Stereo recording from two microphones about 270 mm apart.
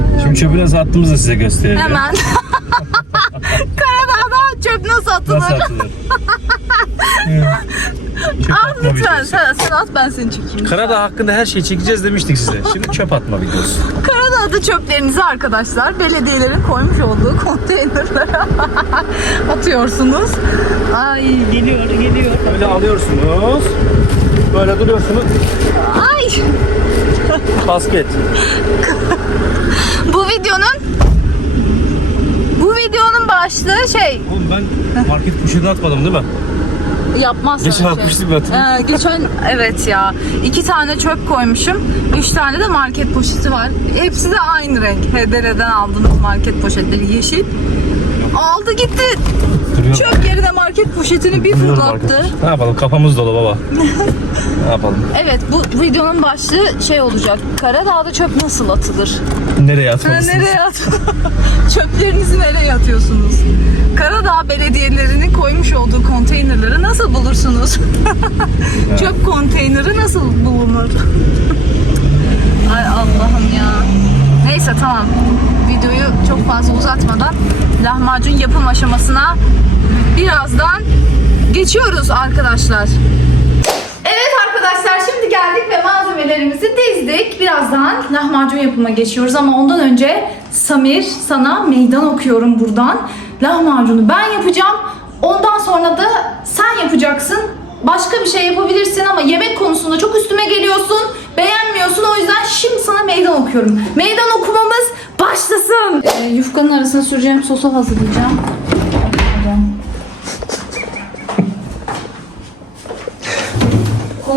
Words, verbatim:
Şimdi çöpü nasıl attığımızı size gösterelim. Hemen. Karadağ'da çöp nasıl atılır? Nasıl atılır? Al lütfen sen, sen at, ben seni çekeyim. Karadağ hakkında her şeyi çekeceğiz demiştik size. Şimdi çöp atma videosu. Karadağ'da çöplerinizi arkadaşlar belediyelerin koymuş olduğu konteynerlara atıyorsunuz. Ay geliyor geliyor. Böyle alıyorsunuz. Böyle duruyorsunuz. Ay. Basket. Bu videonun Bu videonun başlığı şey. Oğlum ben market poşeti atmadım değil mi? Yapmazsın. Geçen atmıştım ben. Ee, geçen evet ya. İki tane çöp koymuşum. Üç tane de market poşeti var. Hepsi de aynı renk. H D R'den aldığımız market poşetleri yeşil. Aldı gitti. Duruyor. Çöp yerine market poşetini bir fırlattı. Ne yapalım? Kafamız dolu baba. Ne yapalım? Evet, bu videonun başlığı şey olacak. Karadağ'da çöp nasıl atılır? Nereye atmalısınız? Nereye at? Çöplerinizi nereye atıyorsunuz? Karadağ belediyelerinin koymuş olduğu konteynerleri nasıl bulursunuz? Çöp konteyneri nasıl bulunur? Ay Allah'ım ya. Neyse tamam. Videoyu çok fazla uzatmadan lahmacun yapım aşamasına birazdan geçiyoruz arkadaşlar. Evet arkadaşlar, şimdi geldik ve malzemelerimizi dizdik. Birazdan lahmacun yapıma geçiyoruz ama ondan önce Samir, sana meydan okuyorum buradan. Lahmacunu ben yapacağım. Ondan sonra da sen yapacaksın. Başka bir şey yapabilirsin ama yemek konusunda çok üstüme geliyorsun. Beğenmiyorsun, o yüzden şimdi sana meydan okuyorum. Meydan okumamız başlasın. Ee, yufkanın arasına süreceğim sosu hazırlayacağım.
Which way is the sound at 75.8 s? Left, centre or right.
Right.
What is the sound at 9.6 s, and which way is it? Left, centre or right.
Speech, centre.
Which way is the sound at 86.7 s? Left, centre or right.
Centre.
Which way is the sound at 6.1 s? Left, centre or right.
Centre.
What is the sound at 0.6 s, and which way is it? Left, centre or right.
Speech, left.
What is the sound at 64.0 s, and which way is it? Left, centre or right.
Speech, centre.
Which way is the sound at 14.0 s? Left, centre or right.
Centre.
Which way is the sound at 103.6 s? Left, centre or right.
Centre.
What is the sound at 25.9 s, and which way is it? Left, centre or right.
Speech, centre.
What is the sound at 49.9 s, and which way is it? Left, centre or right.
Speech, left.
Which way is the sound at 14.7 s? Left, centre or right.
Centre.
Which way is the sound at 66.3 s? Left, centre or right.
Centre.